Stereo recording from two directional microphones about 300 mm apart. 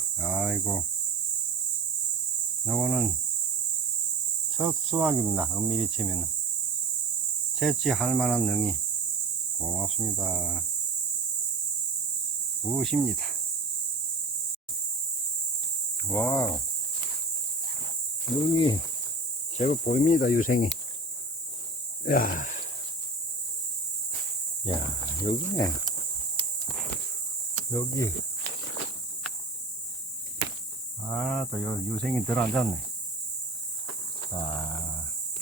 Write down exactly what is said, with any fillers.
아이고, 요거는 첫 수확입니다. 엄밀히 치면 채취할 만한 능이. 고맙습니다. 우십니다. 와우, 능이 제법 보입니다. 유생이. 야, 야, 여기네. 여기. 아, 또 요 유생이 들어앉았네. 아.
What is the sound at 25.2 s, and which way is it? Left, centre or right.
Speech, centre.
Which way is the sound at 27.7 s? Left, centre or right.
Centre.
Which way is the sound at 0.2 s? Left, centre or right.
Centre.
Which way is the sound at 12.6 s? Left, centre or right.
Centre.